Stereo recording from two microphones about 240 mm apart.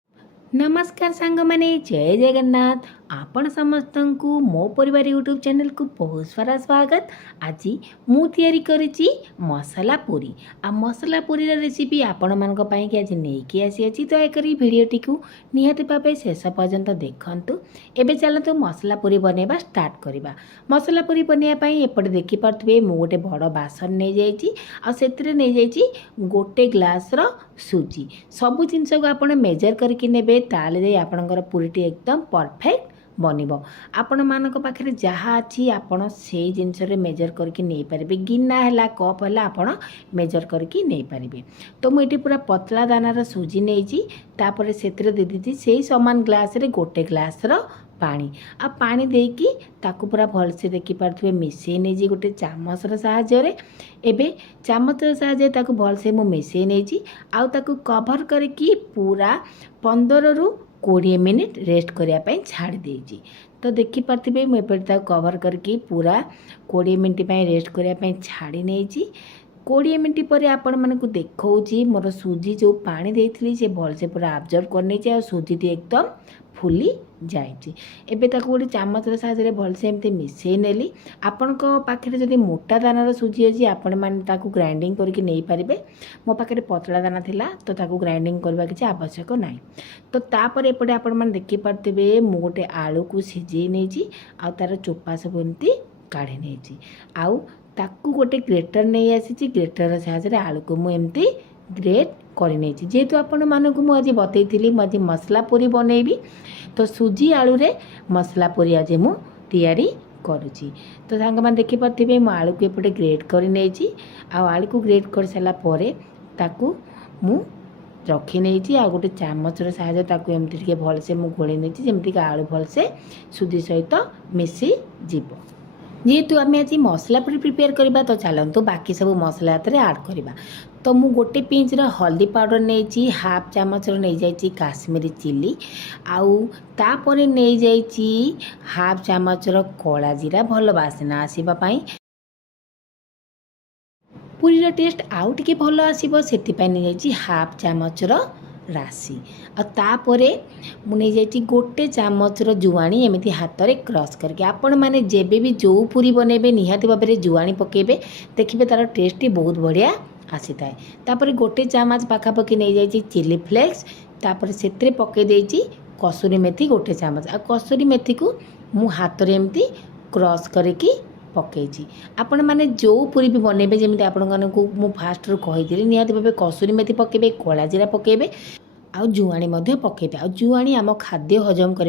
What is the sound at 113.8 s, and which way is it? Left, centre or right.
A woman's voice, left.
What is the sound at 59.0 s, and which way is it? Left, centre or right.
A woman's voice, left.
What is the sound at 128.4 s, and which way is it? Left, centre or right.
A woman's voice, left.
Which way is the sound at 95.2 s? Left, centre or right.
Left.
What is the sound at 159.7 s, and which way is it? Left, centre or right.
A woman's voice, left.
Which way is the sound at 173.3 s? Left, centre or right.
Left.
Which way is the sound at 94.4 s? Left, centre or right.
Left.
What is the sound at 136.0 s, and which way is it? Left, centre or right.
A woman's voice, left.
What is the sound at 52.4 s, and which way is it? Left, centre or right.
A woman's voice, left.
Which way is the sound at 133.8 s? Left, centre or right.
Left.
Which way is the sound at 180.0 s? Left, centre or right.
Left.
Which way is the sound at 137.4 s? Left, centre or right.
Left.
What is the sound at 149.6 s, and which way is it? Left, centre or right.
A woman's voice, left.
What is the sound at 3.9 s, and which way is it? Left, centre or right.
Speech, left.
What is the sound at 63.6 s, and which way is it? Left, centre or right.
A woman's voice, left.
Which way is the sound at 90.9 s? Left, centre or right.
Left.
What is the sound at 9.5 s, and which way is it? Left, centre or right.
Speech, left.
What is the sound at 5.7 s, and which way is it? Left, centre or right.
Speech, left.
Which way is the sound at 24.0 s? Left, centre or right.
Left.